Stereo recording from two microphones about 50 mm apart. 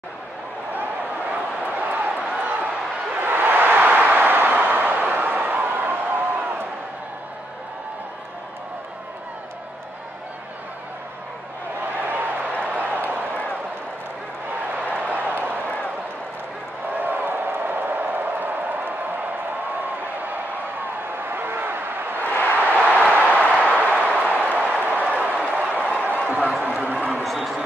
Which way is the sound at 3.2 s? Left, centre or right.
Right.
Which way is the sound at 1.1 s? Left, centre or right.
Right.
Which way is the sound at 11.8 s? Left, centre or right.
Right.